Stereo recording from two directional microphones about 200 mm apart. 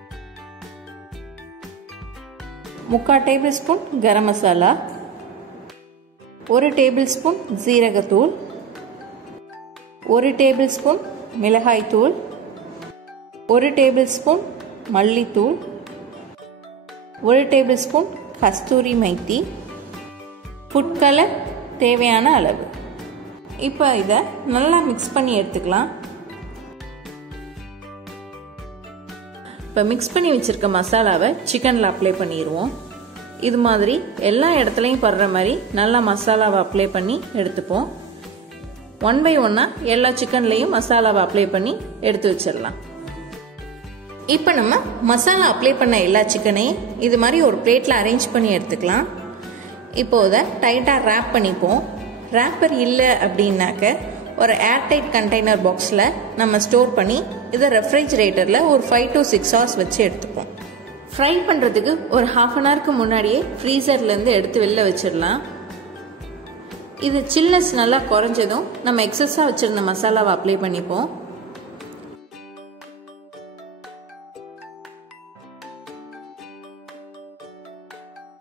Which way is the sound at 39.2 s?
30° right (ahead or behind).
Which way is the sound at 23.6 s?
35° right (ahead or behind).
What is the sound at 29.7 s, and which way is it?
A woman's voice, 30° right (ahead or behind).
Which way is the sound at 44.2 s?
45° right (ahead or behind).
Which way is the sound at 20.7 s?
35° right (ahead or behind).